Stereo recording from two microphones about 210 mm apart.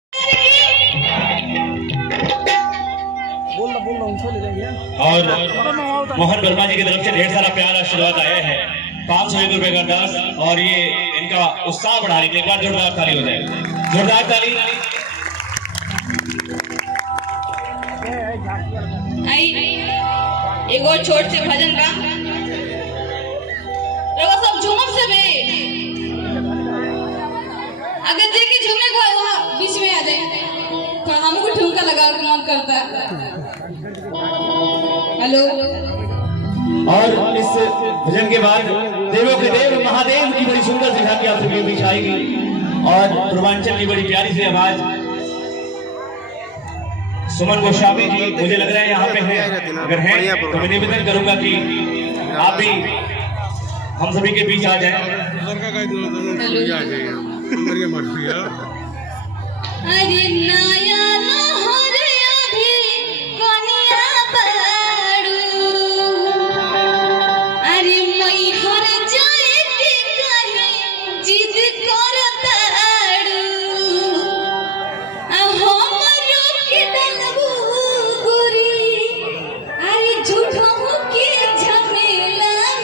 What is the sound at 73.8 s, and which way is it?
Music, 60° left (ahead or behind).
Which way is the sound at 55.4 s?
30° left (ahead or behind).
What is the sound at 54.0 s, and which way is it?
A man's voice, 55° left (ahead or behind).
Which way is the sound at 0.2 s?
65° left (ahead or behind).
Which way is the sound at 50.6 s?
60° left (ahead or behind).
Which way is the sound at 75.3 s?
60° left (ahead or behind).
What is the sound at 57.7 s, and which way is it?
Speech, 20° left (ahead or behind).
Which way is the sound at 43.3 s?
65° left (ahead or behind).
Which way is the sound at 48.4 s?
65° left (ahead or behind).